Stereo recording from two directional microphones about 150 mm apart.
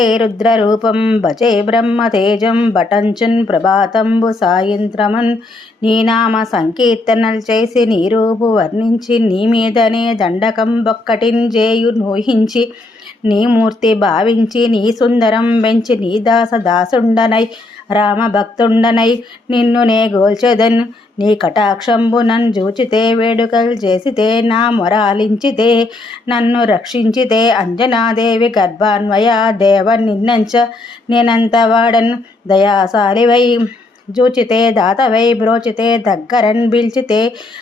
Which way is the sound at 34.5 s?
30° left (ahead or behind).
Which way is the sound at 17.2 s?
30° left (ahead or behind).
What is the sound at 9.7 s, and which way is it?
A woman's voice, centre (ahead or behind).